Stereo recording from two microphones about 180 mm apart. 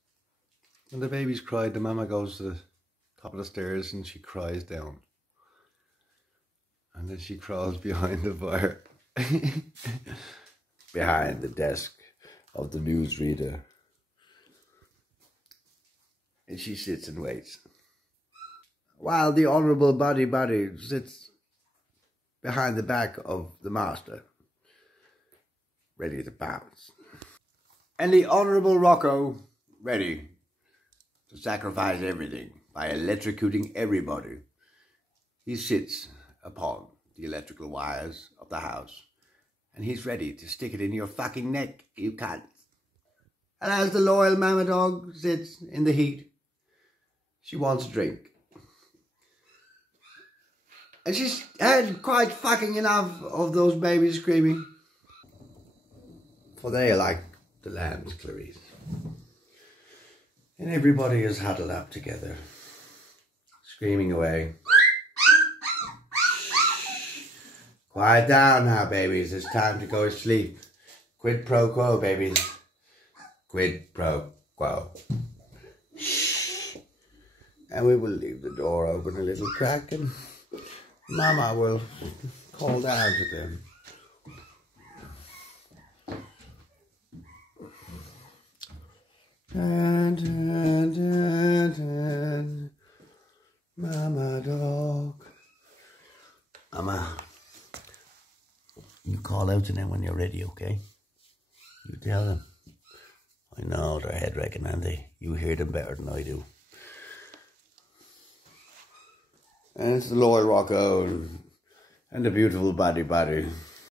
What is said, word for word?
When the baby's cried, the mama goes to the top of the stairs and she cries down. And then she crawls behind the fire. Behind the desk of the newsreader. And she sits and waits. While the Honourable Body Body sits behind the back of the master, ready to pounce. And the Honourable Rocco, ready to sacrifice everything by electrocuting everybody. He sits upon the electrical wires of the house, and he's ready to stick it in your fucking neck, you cunt. And as the loyal mama dog sits in the heat, she wants a drink. And she's had quite fucking enough of those babies screaming. For they are like the lambs, Clarice. And everybody is huddled up together, screaming away. Quiet down now, babies. It's time to go to sleep. Quid pro quo, babies. Quid pro quo. Shh. And we will leave the door open a little crack, and Mama will call down to them. Dun, dun, dun, dun. Mama dog. Mama. You call out to them when you're ready, okay? You tell them. I know they're head wrecking, aren't they? You hear them better than I do. And it's the loyal Rocco and, and the beautiful Body Body.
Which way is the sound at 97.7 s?
70° right (ahead or behind).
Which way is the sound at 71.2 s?
Centre (ahead or behind).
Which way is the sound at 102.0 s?
15° left (ahead or behind).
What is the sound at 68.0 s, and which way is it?
Speech, 5° left (ahead or behind).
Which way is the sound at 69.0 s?
10° left (ahead or behind).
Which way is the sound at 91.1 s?
30° left (ahead or behind).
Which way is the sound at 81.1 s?
25° left (ahead or behind).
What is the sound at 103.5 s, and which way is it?
Speech, 15° left (ahead or behind).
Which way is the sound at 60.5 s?
5° left (ahead or behind).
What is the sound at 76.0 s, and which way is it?
Snort, 15° left (ahead or behind).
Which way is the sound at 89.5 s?
25° left (ahead or behind).